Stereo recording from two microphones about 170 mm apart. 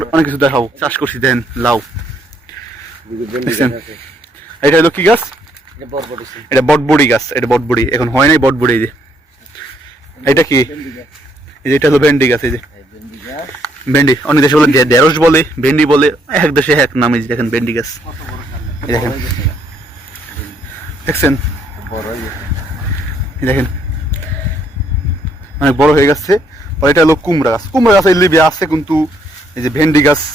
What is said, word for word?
অনেক কিছু দেখাবো। চাষ করছি দেন লাউ, এটা হলো কি গাছ? এটা বটবড়ি গাছ, এটা বটবড়ি এখন হয় নাই বটবড়ি। এই যে এটা কি? এই যে এটা হলো ভেন্ডি গাছ। এই যে ভেন্ডি, অনেক দেশে বলে ঢেঁড়স বলে, ভেন্ডি বলে, এক দেশে এক নাম। এই যে দেখেন ভেন্ডি গাছ, দেখেন দেখছেন, দেখেন অনেক বড় হয়ে গেছে। এটা হলো কুমড়া গাছ, কুমড়া গাছ এই লিবি আছে কিন্তু এই যে ভেন্ডি গাছ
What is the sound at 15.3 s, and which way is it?
A man's voice, 10° left (ahead or behind).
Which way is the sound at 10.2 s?
15° left (ahead or behind).